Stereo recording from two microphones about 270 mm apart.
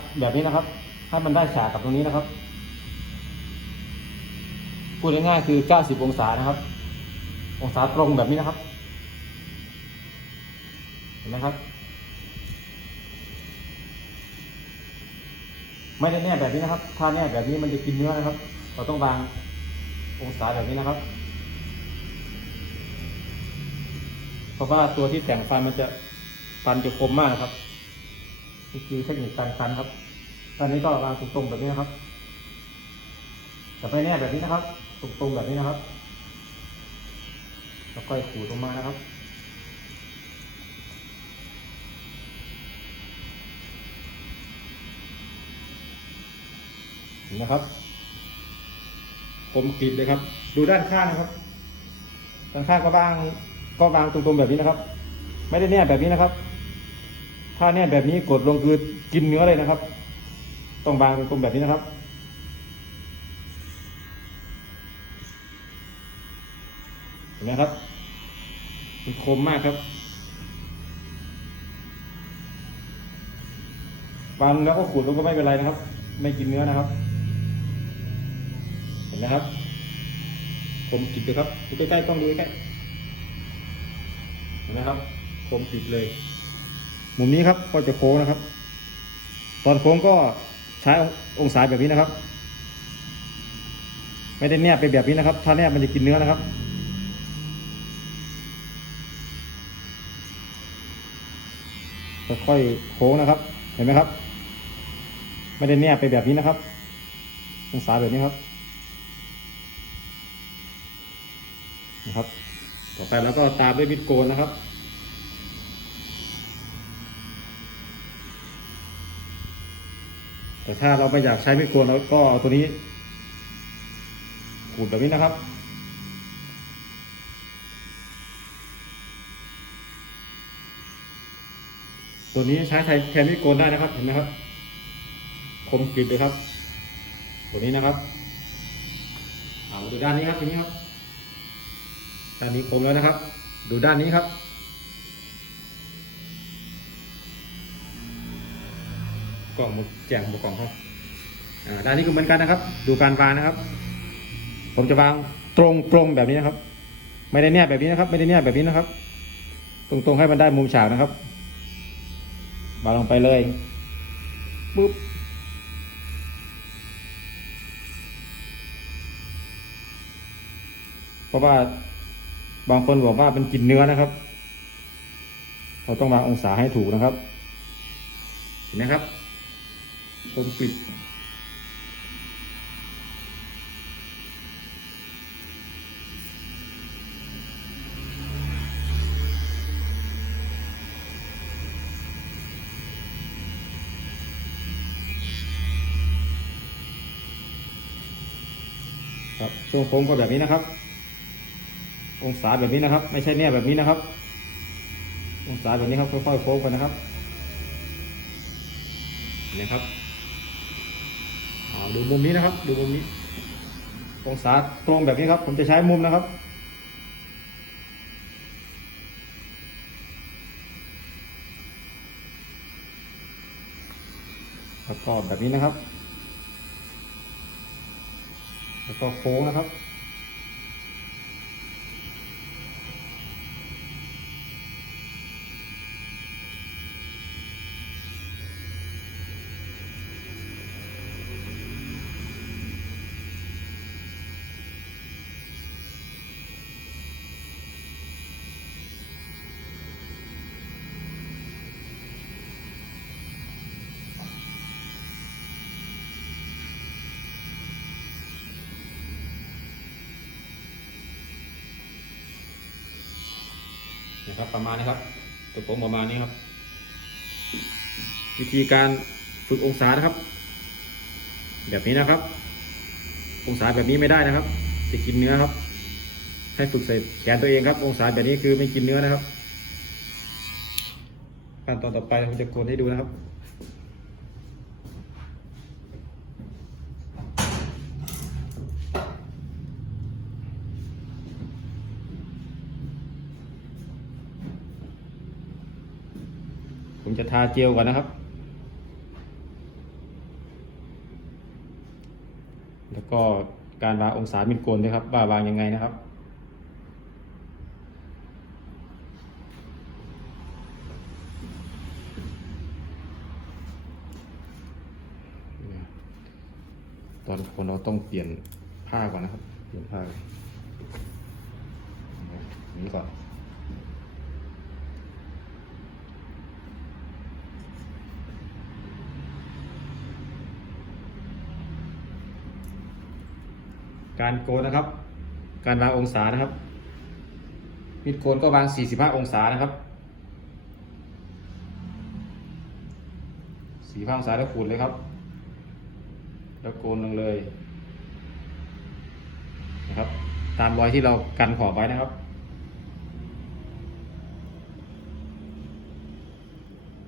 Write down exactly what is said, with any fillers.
แบบนี้นะครับให้มันได้ฉากกับตรงนี้นะครับพูดง่ายๆคือเก้าสิบองศานะครับองศาตรงแบบนี้นะครับเห็นไหมครับไม่ได้แน่แบบนี้นะครับถ้าแน่แบบนี้มันจะกินเนื้อนะครับเราต้องวางองศาแบบนี้นะครับเพราะว่าตัวที่แต่งฟันมันจะฟันจะคมมากนะครับนี่คือเทคนิคการฟันครับตอนนี้ก็วางตรงๆแบบนี้นะครับแต่ไม่แน่แบบนี้นะครับตรงๆแบบนี้นะครับแล้วก็ขูดลงมานะครับเห็นนะครับคมกริบเลยครับดูด้านข้างนะครับด้านข้างก็วางก็วางตรงๆแบบนี้นะครับไม่ได้แน่แบบนี้นะครับถ้าแน่แบบนี้กดลงคือกินเนื้อเลยนะครับต้องวางตรงๆแบบนี้นะครับเห็นไหมครับมันคมมากครับวางแล้วก็ขูดลงก็ไม่เป็นไรนะครับไม่กินเนื้อนะครับเห็นไหมครับคมกริบเลยครับดูใกล้ๆต้องดูใกล้เห็นไหมครับคมกริบเลยมุมนี้ครับก็จะโค้งนะครับตอนโค้งก็ใช้องศาแบบนี้นะครับไม่ได้แนบไปแบบนี้นะครับถ้าแนบมันจะกินเนื้อนะครับค่อยๆโค้งนะครับเห็นไหมครับไม่ได้แนบไปแบบนี้นะครับองศาแบบนี้ครับนะครับต่อไปแล้วก็ตามด้วยมิดโกนนะครับแต่ถ้าเราไม่อยากใช้มิดโกนเราก็เอาตัวนี้ขูดแบบนี้นะครับตัวนี้ใช้แทนมิดโกนได้นะครับเห็นไหมครับคมกริบเลยครับตัวนี้นะครับเอาดูด้านนี้ครับทีนี้ครับด้านนี้คมแล้วนะครับดูด้านนี้ครับกล่องหมดแจกหมดกล่องครับอ่าด้านนี้ก็เหมือนกันนะครับดูการวางนะครับผมจะวางตรงตรงแบบนี้นะครับไม่ได้แนบแบบนี้นะครับไม่ได้แนบแบบนี้นะครับตรงๆให้มันได้มุมฉากนะครับวางลงไปเลยปุ๊บเพราะว่าบางคนบอกว่าเป็นกินเนื้อนะครับเราต้องวางองศาให้ถูกนะครับเห็นไหมครับ ผมปิดครับช่วงโค้งก็แบบนี้นะครับองศาแบบนี้นะครับไม่ใช่แน่แบบนี้นะครับองศาแบบนี้ครับค่อยๆโค้งไปนะครับนี่ครับดูมุมนี้นะครับดูมุมนี้องศาตรงแบบนี้ครับผมจะใช้มุมนะครับแล้วก็แบบนี้นะครับแล้วก็โค้งนะครับนะครับประมาณนี้ครับตัวผมประมาณนี้ครับวิธีการฝึกองศานะครับแบบนี้นะครับองศาแบบนี้ไม่ได้นะครับจะกินเนื้อครับให้ฝึกใส่แขนตัวเองครับองศาแบบนี้คือไม่กินเนื้อนะครับขั้นตอนต่อไปผมจะกดให้ดูนะครับผมจะทาเจลก่อนนะครับแล้วก็การวางองศามิดโกนด้วยครับว่าวางยังไงนะครับตอนคนเราต้องเปลี่ยนผ้าก่อนนะครับเปลี่ยนผ้านี้ก่อนการโกนนะครับการวางองศานะครับมิดโกนก็วางสี่สิบห้าองศานะครับสี่สิบห้าองศาแล้วขูดเลยครับแล้วโกนลงเลยนะครับตามรอยที่เรากันขอบไว้นะครับ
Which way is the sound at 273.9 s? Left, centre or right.
Left.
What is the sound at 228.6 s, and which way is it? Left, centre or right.
Electric shaver, centre.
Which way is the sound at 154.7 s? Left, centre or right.
Left.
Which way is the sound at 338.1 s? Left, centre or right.
Left.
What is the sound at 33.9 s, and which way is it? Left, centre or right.
Speech, left.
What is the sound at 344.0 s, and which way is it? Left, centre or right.
Speech, left.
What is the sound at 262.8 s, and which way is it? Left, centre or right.
Electric shaver, centre.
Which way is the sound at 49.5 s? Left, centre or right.
Left.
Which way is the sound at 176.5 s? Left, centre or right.
Left.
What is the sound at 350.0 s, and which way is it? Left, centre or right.
Speech, left.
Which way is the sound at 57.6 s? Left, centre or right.
Left.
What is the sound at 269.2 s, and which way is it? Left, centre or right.
Electric shaver, centre.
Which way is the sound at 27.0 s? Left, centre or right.
Left.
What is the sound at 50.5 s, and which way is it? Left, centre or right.
Speech, left.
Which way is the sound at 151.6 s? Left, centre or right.
Left.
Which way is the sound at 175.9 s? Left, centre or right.
Left.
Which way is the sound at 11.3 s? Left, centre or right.
Left.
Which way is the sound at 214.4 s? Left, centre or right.
Left.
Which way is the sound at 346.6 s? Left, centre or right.
Left.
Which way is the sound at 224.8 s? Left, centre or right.
Left.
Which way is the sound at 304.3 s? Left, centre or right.
Left.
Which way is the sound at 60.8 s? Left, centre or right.
Left.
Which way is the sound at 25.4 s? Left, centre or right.
Left.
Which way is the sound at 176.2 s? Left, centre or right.
Left.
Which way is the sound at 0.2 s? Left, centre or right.
Centre.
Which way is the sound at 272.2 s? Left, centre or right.
Centre.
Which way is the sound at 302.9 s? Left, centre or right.
Left.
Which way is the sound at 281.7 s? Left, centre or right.
Left.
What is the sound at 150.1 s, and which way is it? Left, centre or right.
Speech, left.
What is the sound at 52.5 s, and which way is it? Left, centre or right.
Speech, left.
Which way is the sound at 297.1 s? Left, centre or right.
Left.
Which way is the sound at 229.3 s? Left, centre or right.
Left.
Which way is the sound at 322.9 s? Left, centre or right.
Left.